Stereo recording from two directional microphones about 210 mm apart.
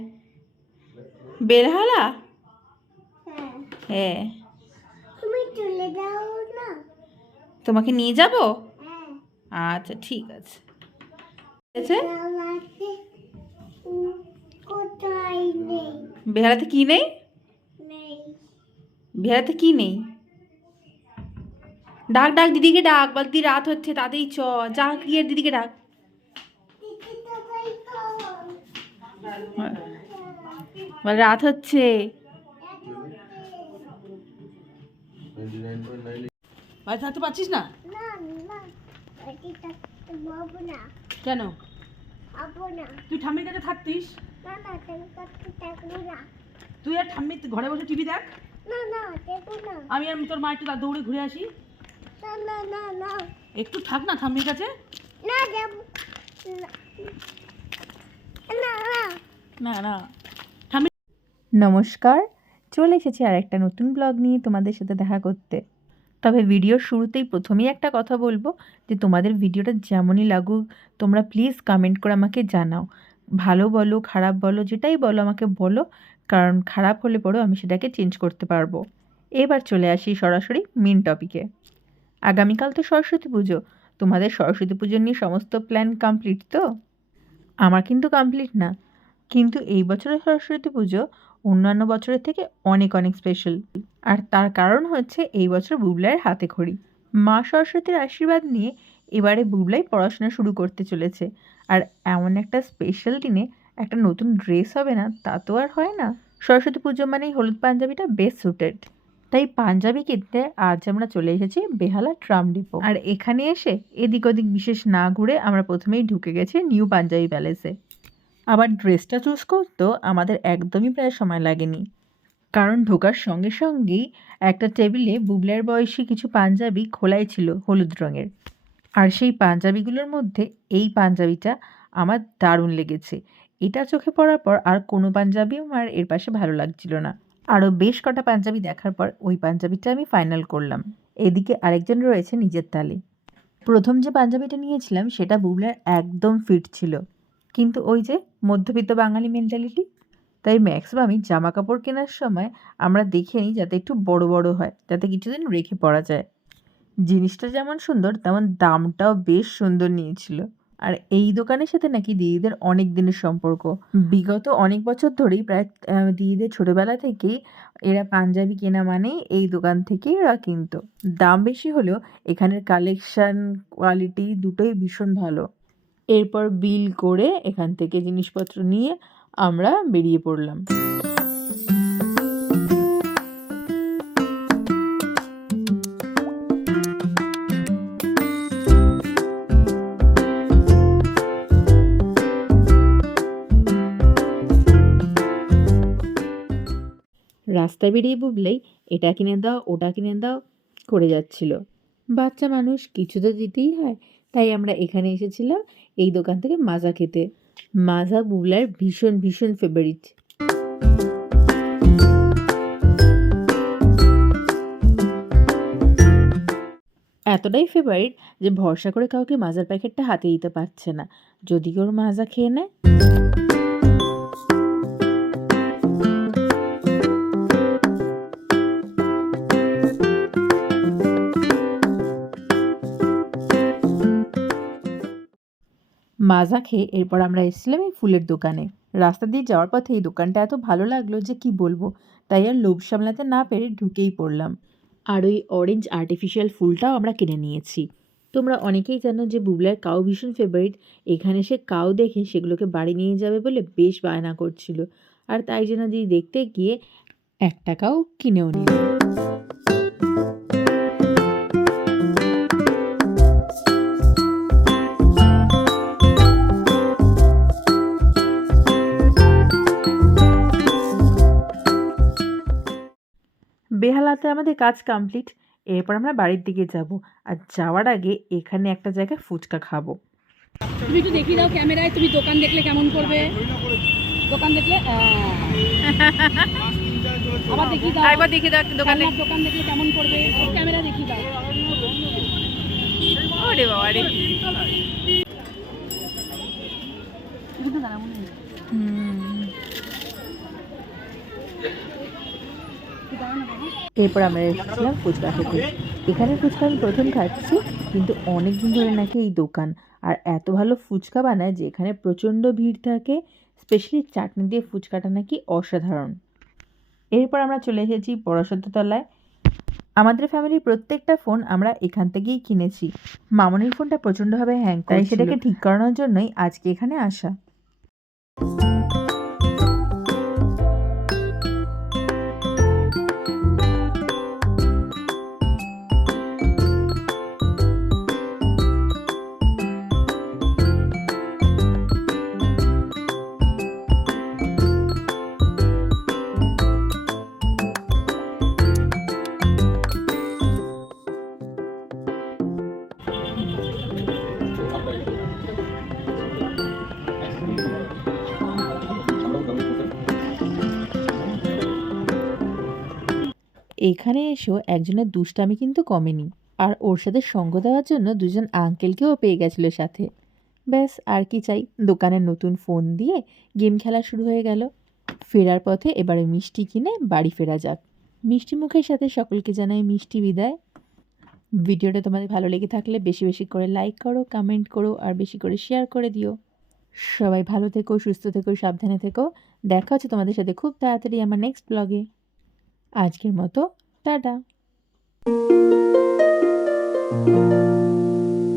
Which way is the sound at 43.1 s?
20° right (ahead or behind).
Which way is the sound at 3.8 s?
Centre (ahead or behind).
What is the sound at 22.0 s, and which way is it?
A woman's voice, centre (ahead or behind).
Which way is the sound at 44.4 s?
5° left (ahead or behind).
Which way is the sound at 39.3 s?
5° left (ahead or behind).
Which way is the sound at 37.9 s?
Centre (ahead or behind).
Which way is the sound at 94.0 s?
15° right (ahead or behind).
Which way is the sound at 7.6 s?
Centre (ahead or behind).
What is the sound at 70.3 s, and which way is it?
Speech, 5° right (ahead or behind).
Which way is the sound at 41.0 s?
20° right (ahead or behind).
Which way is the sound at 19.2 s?
Centre (ahead or behind).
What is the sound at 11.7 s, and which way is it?
A woman's voice, centre (ahead or behind).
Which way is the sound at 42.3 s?
5° left (ahead or behind).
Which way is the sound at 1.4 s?
Centre (ahead or behind).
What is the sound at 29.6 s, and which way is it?
A woman's voice, centre (ahead or behind).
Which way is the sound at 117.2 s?
10° right (ahead or behind).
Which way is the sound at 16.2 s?
Centre (ahead or behind).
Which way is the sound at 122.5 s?
5° right (ahead or behind).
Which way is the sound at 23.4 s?
Centre (ahead or behind).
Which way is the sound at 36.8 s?
25° right (ahead or behind).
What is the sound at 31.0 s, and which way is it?
A woman's voice, centre (ahead or behind).